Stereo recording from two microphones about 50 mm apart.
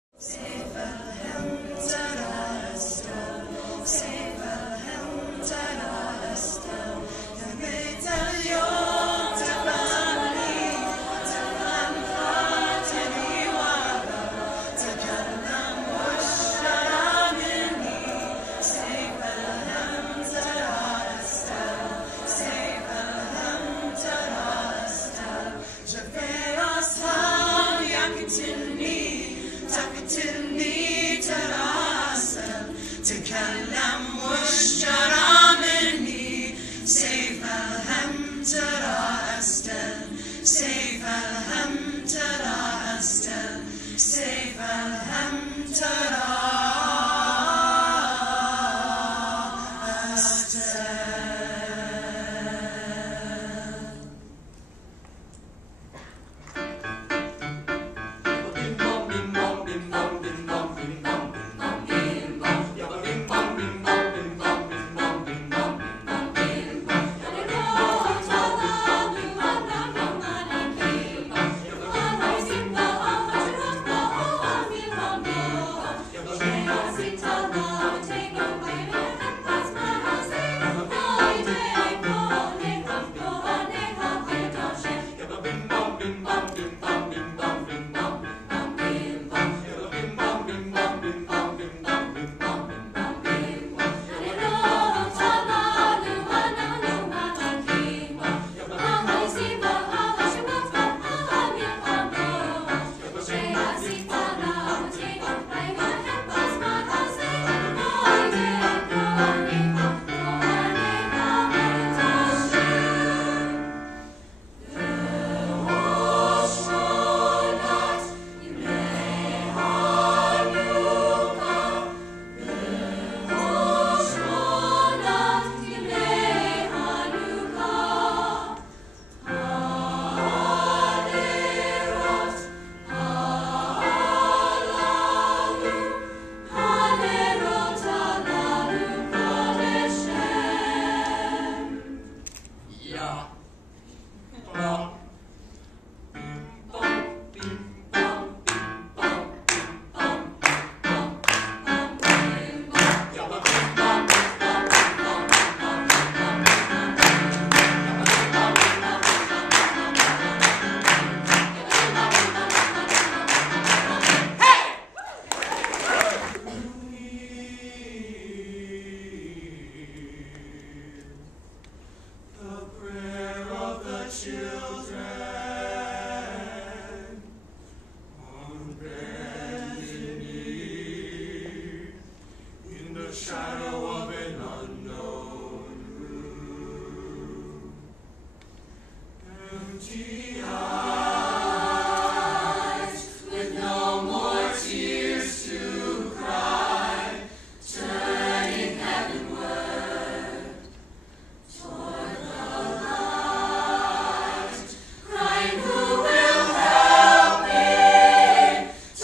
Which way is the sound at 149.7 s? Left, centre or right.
Centre.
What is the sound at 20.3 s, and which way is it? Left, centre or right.
Chant, left.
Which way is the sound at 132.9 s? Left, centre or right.
Centre.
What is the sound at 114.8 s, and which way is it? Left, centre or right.
Music, centre.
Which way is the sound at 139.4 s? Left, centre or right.
Centre.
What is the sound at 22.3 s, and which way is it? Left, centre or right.
Music, left.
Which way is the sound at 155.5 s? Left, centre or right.
Centre.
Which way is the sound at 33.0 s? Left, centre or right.
Centre.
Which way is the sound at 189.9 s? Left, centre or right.
Centre.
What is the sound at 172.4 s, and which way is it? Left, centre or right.
Chant, centre.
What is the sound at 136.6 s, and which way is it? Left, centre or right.
Music, centre.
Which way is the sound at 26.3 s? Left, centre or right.
Left.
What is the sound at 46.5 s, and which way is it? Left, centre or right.
Chant, left.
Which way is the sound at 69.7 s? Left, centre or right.
Centre.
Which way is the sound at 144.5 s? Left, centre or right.
Centre.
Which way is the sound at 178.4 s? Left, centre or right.
Centre.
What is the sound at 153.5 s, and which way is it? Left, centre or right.
Music, centre.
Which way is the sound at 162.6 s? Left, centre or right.
Centre.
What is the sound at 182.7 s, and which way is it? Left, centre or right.
A capella, centre.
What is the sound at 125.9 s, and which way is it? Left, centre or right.
Choir, centre.